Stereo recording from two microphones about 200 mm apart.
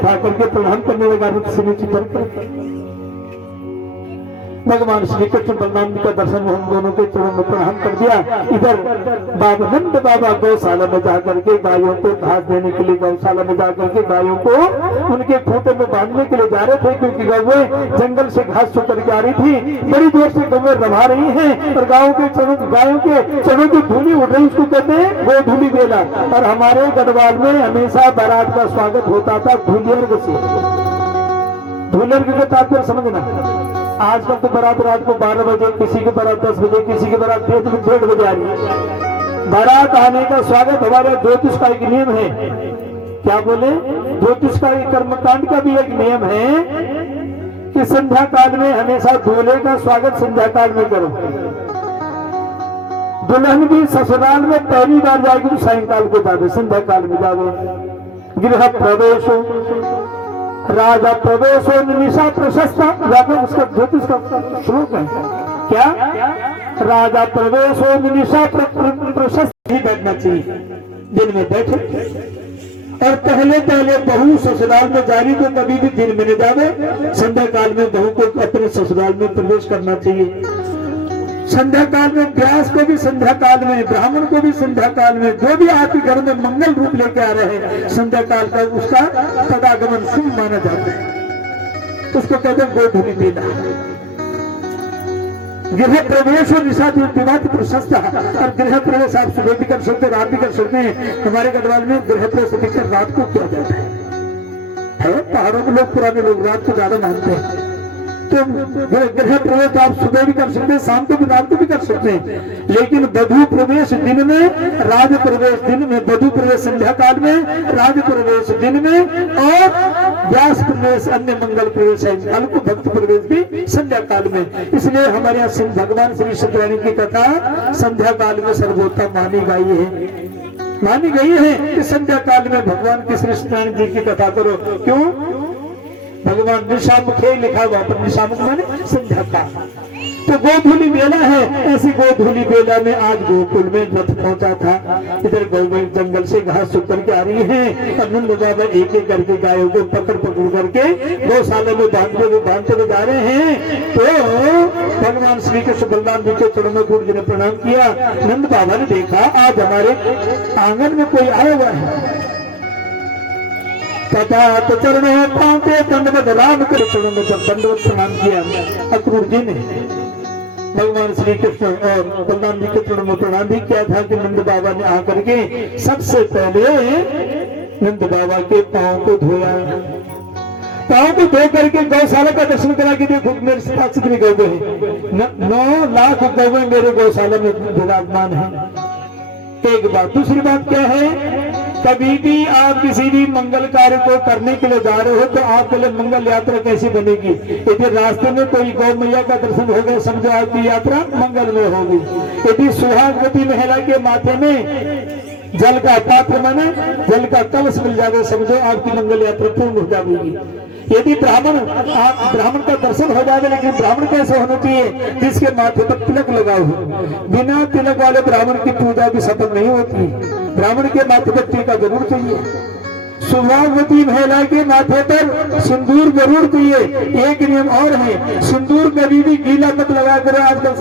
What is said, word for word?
ठाकुर के प्रणाम करने लगा रूप से नीचे पड़कर भगवान श्री कृष्ण बलराम का दर्शन हम दोनों के चरणों में प्रणाम कर दिया। इधर बाबा नंद बाबा गौशाला में जाकर के गायों को घास देने के लिए गौशाला में जाकर के गायों को उनके खूंटे में बांधने के लिए जा रहे थे, क्योंकि गौएं जंगल से घास चुकर के आ रही थी। बड़ी जोर से गौएं रवा रही हैं और गायों के चरणों गायों के चरणों की धूली उड़ रही, उसको कहते हैं गो धूली बेला। और हमारे गढ़वाल में हमेशा बारात का स्वागत होता था धूलियर्ग से। धूलियर्ग का तात्पर्य समझना, आजकल तो बारात रात को बारह बजे, किसी की बारात दस बजे, किसी की बारात डेढ़ बजे आ रही है। बारात आने का स्वागत हमारे ज्योतिष का एक नियम है। क्या बोले? ज्योतिष का एक कर्मकांड का भी एक नियम है कि संध्या काल में हमेशा दूल्हे का स्वागत संध्या काल में करो। दुल्हन भी ससुराल में पहली बार जाएगी तो सायंकाल को जावे, संध्या काल में जावे। गृह प्रवेश राजा प्रवेशो निशा प्रशस्ता, उसका ज्योतिष का श्लोक है। क्या? राजा प्रवेशो निशा प्रशस्त ही बैठना चाहिए, दिन में बैठे। और पहले पहले बहू ससुराल में जारी तो कभी भी दिन में न जावे, संध्या काल में बहू को अपने ससुराल में प्रवेश करना चाहिए। संध्या काल में व्यास को भी संध्या काल में, ब्राह्मण को भी संध्या काल में, जो भी आपके घर में मंगल रूप लेके आ रहे हैं संध्या काल का उसका पदागमन शुभ माना जाता है, उसको कहते हैं गोधूली बेला। गृह प्रवेश और निशा विवाद प्रशस्त है। और गृह प्रवेश आप सुबह भी कर सकते, रात भी कर सकते हैं। हमारे गढ़वाल में गृह प्रवेश अधिकतर रात को किया जाता है। पहाड़ों में लोग, पुराने लोग रात को ज्यादा मानते हैं, तो गृह प्रवेश आप सुबह भी कर सकते हैं, शाम को भी, रात को भी कर सकते हैं। लेकिन वधू प्रवेश दिन में, राज प्रवेश दिन में, वधू प्रवेश संध्या काल में, राज प्रवेश दिन में, और व्यास प्रवेश अन्य मंगल प्रवेश है, अल्प भक्त प्रवेश भी संध्या काल में। इसलिए हमारे यहाँ भगवान श्री सत्यनारायण की कथा संध्या काल में सर्वोत्तम मानी गई है मानी गई है कि संध्या काल में भगवान की श्री सत्यनारायण जी की कथा करो। क्यों? भगवान निशामुखे लिखा हुआ, पर निशामुख माने संध्या काल। तो गोधूली बेला है। ऐसी गोधूली बेला में आज गोकुल में रथ पहुंचा था। इधर गौ जंगल से घास चुग करके आ रही है और नंद बाबा एक एक करके गायों को पकड़ पकड़ करके गौशाला में बांधते हुए बांधते हुए जा रहे हैं। तो भगवान श्री कृष्ण बलराम जी के चरणों में गुरु जी ने प्रणाम किया। नंद बाबा ने देखा आज हमारे आंगन में कोई आया हुआ है। तथा तो चरणों पांचे दंडवत राम कर चरणों में जब दंडवत प्रणाम किया अक्रूर जी ने भगवान श्री कृष्ण और बलराम जी के चरणों में प्रणाम भी किया था कि नंद बाबा ने आकर के सबसे पहले नंद बाबा के पांव को धोया। पांव को धो करके गौशाला का दर्शन करा के देखो मेरे पास कितनी गौवे हैं। नौ लाख गौवे मेरे गौशाला में विराजमान है। एक बात। दूसरी बात क्या है, कभी भी आप किसी भी मंगल कार्य को करने के लिए जा रहे हो तो आपके लिए मंगल यात्रा कैसी बनेगी। यदि रास्ते में कोई गौ मैया का दर्शन हो गया समझो आपकी यात्रा मंगल में होगी। यदि सुहागवती महिला के माथे में जल का पात्र माने जल का कलश मिल जाएगा समझो आपकी मंगल यात्रा पूर्ण हो जाएगी। यदि ब्राह्मण आप ब्राह्मण का दर्शन हो जाएगा, लेकिन ब्राह्मण कैसे होना चाहिए जिसके माथे पर तिलक लगा हो। बिना तिलक वाले ब्राह्मण की पूजा भी सफल नहीं होती। ब्राह्मण के माथे पर टीका जरूर चाहिए। सुहागवती महिला के माथे पर सिंदूर जरूर चाहिए। एक नियम और है, सिंदूर कभी भी गीला मत लगा करो। आजकल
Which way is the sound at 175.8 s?
45° right (ahead or behind).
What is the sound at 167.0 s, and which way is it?
Speech, 35° right (ahead or behind).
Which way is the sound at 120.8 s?
50° right (ahead or behind).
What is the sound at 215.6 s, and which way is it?
A man's voice, 50° right (ahead or behind).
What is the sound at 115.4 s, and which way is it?
A man's voice, 50° right (ahead or behind).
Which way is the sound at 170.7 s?
45° right (ahead or behind).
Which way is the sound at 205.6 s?
45° right (ahead or behind).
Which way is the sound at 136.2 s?
50° right (ahead or behind).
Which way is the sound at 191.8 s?
50° right (ahead or behind).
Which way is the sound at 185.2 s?
50° right (ahead or behind).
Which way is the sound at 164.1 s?
55° right (ahead or behind).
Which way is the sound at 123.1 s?
50° right (ahead or behind).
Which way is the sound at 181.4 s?
45° right (ahead or behind).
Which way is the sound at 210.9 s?
45° right (ahead or behind).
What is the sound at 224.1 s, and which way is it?
A man's voice, 50° right (ahead or behind).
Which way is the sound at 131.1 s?
50° right (ahead or behind).